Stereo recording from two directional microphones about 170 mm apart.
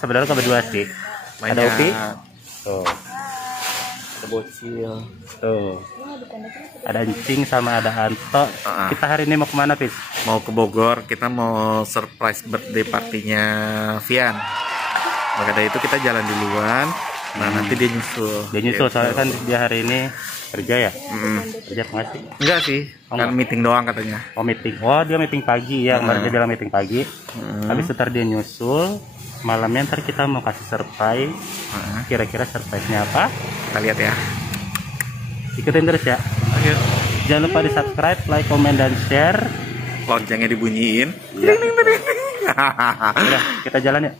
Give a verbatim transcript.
Saudara sampai dua S D. Banyak. Ada Upi. Tuh. Ada bocil. Tuh. Ada Cing sama ada Anto. Uh-huh. Kita hari ini mau kemana, Pis? Mau ke Bogor. Kita mau surprise birthday partinya Vian. Maka dari itu kita jalan duluan. Nah hmm. nanti dia nyusul. Dia nyusul gitu. Soalnya kan dia hari ini kerja ya. Mm. Kerja apa sih? Enggak sih. Oh, kan meeting doang katanya. Oh meeting. Oh dia meeting pagi ya. Kemarin hmm. dia bilang meeting pagi. Hmm. Habis ntar dia nyusul. Malamnya ntar kita mau kasih surprise. Hmm. Kira-kira surprise-nya apa? Kita lihat ya. Ikutin terus ya. Ayo. Jangan lupa di subscribe, like, komen, dan share. Loncengnya dibunyiin. Ya. Udah, kita jalan ya.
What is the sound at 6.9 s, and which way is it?
Speech, 20° left (ahead or behind).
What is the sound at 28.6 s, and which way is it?
Speech, 25° left (ahead or behind).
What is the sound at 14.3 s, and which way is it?
A man's voice, centre (ahead or behind).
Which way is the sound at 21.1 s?
5° right (ahead or behind).